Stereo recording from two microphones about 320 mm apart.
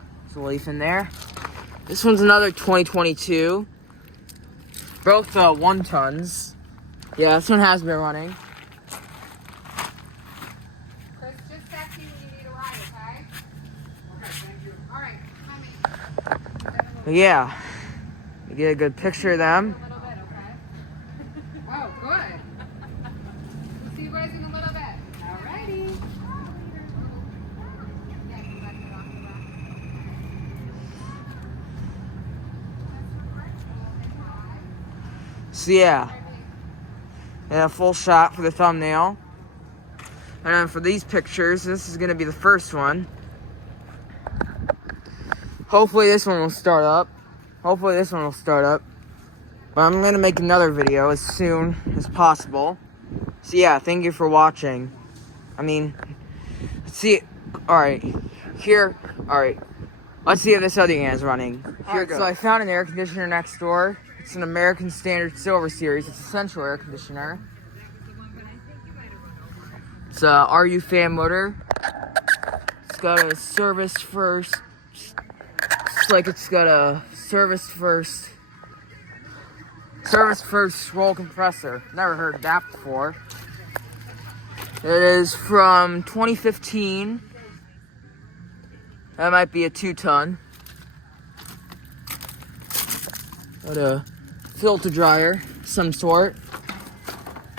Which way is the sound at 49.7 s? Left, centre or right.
Centre.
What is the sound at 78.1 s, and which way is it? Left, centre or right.
Music, right.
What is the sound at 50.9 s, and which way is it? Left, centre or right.
Speech, centre.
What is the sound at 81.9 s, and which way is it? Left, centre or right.
Speech, centre.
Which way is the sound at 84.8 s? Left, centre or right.
Centre.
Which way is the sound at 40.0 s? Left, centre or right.
Centre.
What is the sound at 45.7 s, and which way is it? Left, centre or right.
Speech, centre.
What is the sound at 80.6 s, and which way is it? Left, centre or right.
Speech, centre.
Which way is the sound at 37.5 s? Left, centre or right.
Centre.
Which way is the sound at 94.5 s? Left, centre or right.
Centre.